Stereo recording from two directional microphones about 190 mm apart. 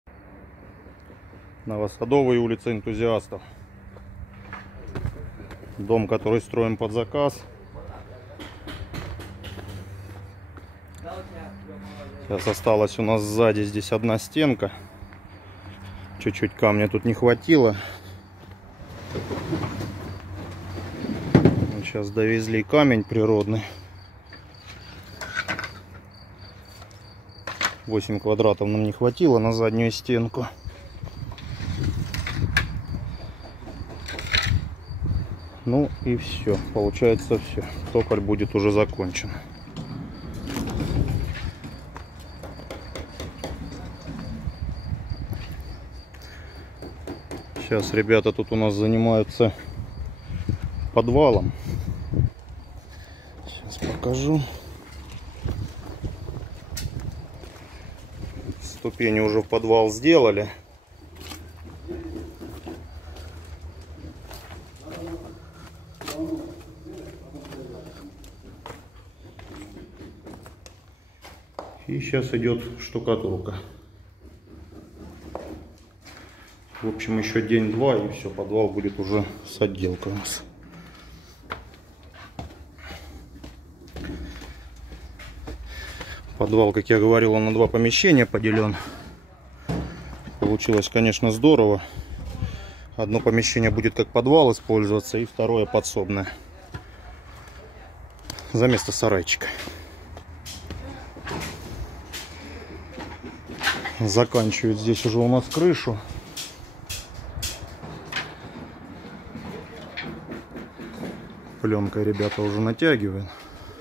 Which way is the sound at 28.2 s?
30° right (ahead or behind).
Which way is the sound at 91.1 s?
35° right (ahead or behind).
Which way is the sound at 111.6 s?
15° right (ahead or behind).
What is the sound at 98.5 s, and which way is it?
Speech, 20° right (ahead or behind).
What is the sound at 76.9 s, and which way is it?
Speech, centre (ahead or behind).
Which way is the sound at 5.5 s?
10° right (ahead or behind).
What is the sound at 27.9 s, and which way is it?
Speech, 15° right (ahead or behind).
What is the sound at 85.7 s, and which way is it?
Speech, 25° right (ahead or behind).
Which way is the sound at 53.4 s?
25° right (ahead or behind).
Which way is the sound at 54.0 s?
30° right (ahead or behind).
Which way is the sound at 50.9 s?
5° left (ahead or behind).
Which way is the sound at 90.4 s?
25° right (ahead or behind).